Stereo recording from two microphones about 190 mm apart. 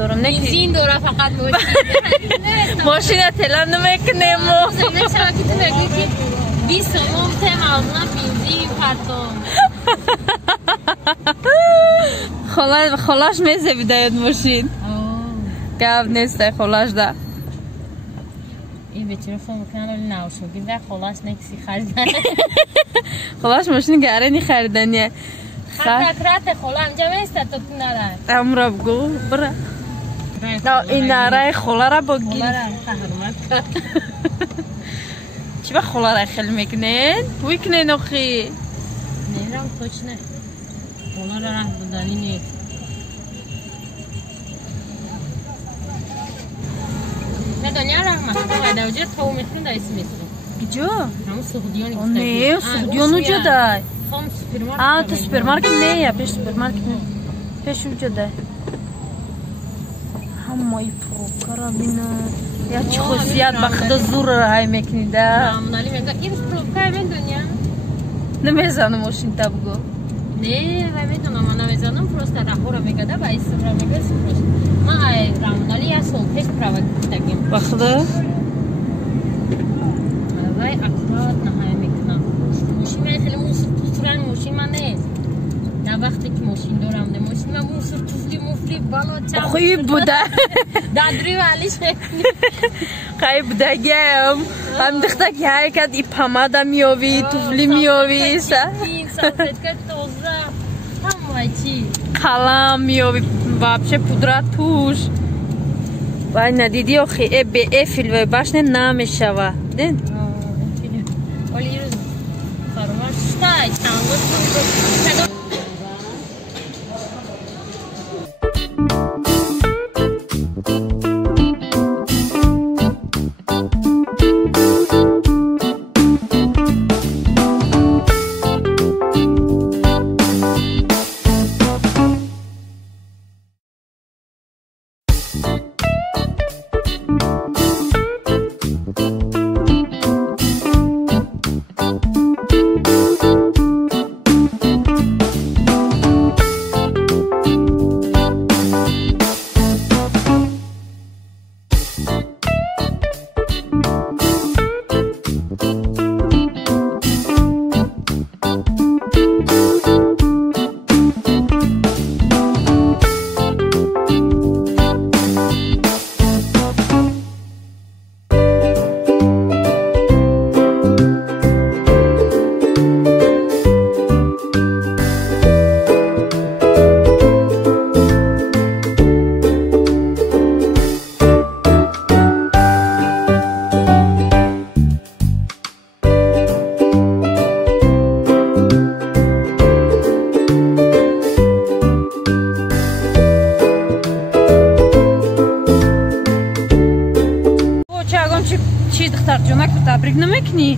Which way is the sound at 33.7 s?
Centre (ahead or behind).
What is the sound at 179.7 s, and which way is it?
Music, centre (ahead or behind).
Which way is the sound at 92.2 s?
5° right (ahead or behind).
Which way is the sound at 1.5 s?
5° right (ahead or behind).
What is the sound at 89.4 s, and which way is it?
Speech, 20° right (ahead or behind).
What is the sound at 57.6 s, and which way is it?
Speech, 10° right (ahead or behind).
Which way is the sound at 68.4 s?
10° right (ahead or behind).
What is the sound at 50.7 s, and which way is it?
Speech, 15° right (ahead or behind).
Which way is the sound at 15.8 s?
20° right (ahead or behind).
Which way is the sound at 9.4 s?
10° right (ahead or behind).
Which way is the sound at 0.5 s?
60° right (ahead or behind).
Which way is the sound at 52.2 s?
10° right (ahead or behind).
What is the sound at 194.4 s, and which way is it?
Music, centre (ahead or behind).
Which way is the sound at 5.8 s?
35° left (ahead or behind).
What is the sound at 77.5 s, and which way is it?
Speech, 30° right (ahead or behind).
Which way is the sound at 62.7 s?
10° right (ahead or behind).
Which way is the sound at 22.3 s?
35° right (ahead or behind).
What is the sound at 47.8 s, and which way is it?
Speech, 55° right (ahead or behind).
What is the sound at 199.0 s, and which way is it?
Vehicle, 5° right (ahead or behind).